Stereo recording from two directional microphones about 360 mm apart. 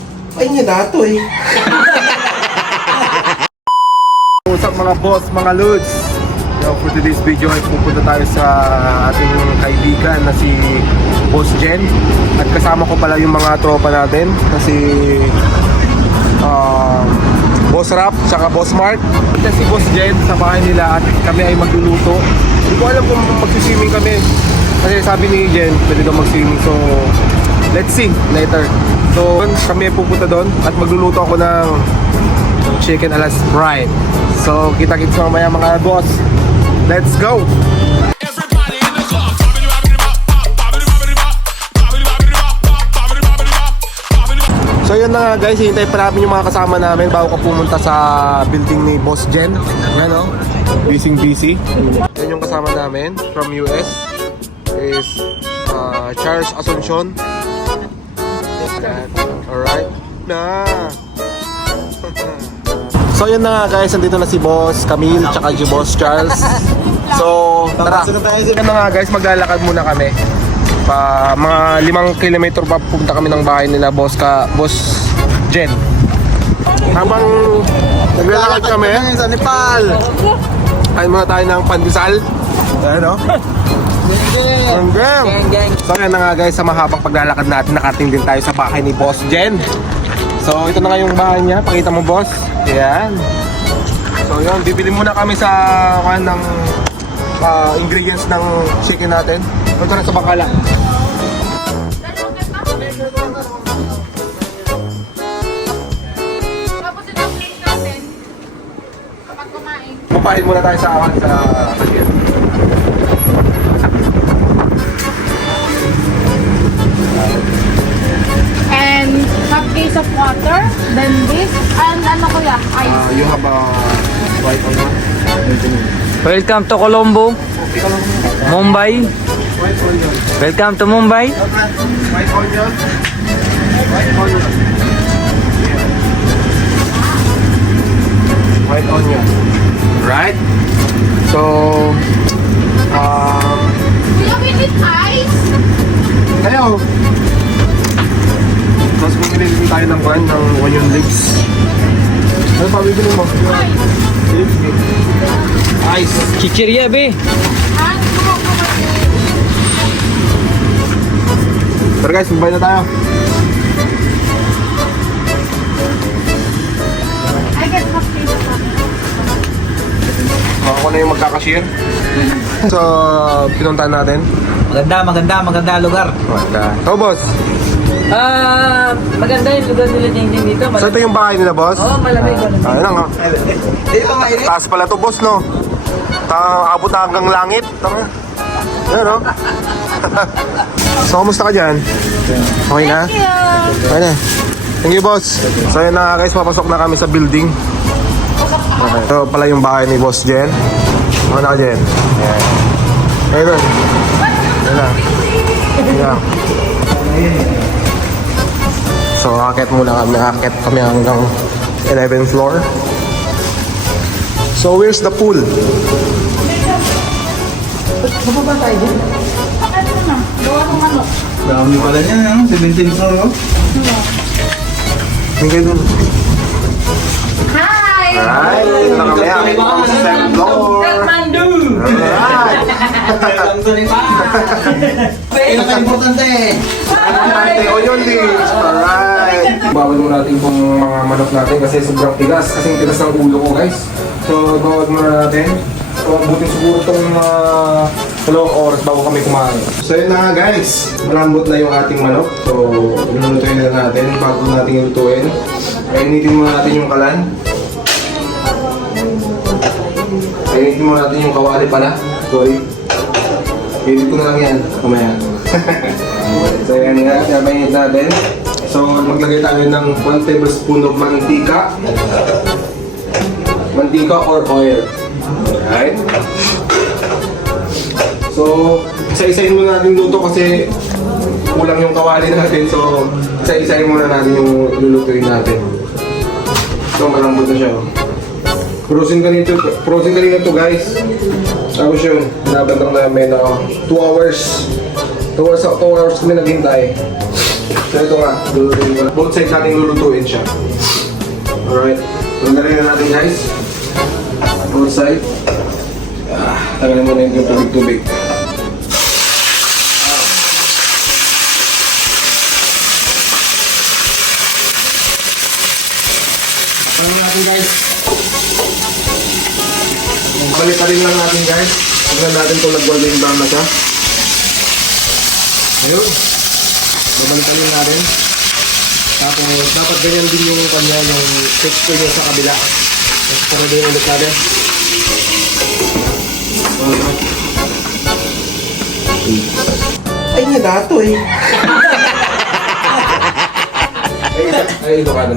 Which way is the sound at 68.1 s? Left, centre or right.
Centre.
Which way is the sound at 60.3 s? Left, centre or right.
Centre.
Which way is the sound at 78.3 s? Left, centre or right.
Centre.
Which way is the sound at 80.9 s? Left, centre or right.
Centre.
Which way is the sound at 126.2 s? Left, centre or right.
Centre.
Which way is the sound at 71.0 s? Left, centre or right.
Centre.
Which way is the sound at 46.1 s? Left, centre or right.
Centre.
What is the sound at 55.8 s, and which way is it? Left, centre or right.
Speech, centre.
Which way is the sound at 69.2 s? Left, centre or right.
Centre.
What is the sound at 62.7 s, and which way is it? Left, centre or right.
Speech, centre.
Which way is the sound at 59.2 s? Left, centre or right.
Centre.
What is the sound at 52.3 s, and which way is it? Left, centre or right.
Speech, centre.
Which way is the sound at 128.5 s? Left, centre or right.
Centre.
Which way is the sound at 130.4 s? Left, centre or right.
Centre.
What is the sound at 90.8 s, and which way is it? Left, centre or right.
Speech, centre.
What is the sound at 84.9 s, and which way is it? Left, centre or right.
Speech, centre.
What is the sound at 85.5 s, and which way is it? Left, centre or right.
Speech, centre.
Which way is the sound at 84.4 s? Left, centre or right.
Centre.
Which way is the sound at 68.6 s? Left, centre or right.
Centre.